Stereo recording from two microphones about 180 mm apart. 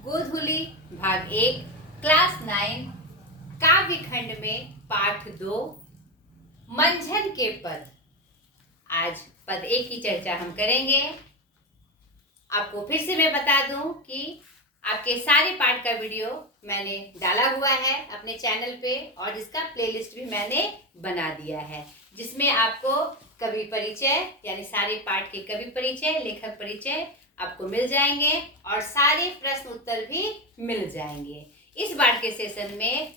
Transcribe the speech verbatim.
गोधूली भाग एक class nine काव्य खंड में पाठ दो मंझन के पद। आज पद एक की चर्चा हम करेंगे। आपको फिर से मैं बता दूं कि आपके सारे पाठ का वीडियो मैंने डाला हुआ है अपने चैनल पे और इसका प्लेलिस्ट भी मैंने बना दिया है, जिसमें आपको कवि परिचय यानी सारे पाठ के कवि परिचय, लेखक परिचय आपको मिल जाएंगे और सारे प्रश्न उत्तर भी मिल जाएंगे। इस बार के सेशन में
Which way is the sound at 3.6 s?
15° left (ahead or behind).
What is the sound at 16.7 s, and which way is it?
A woman's voice, 15° left (ahead or behind).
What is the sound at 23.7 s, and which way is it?
A woman's voice, 15° left (ahead or behind).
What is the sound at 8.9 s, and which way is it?
A woman's voice, 10° left (ahead or behind).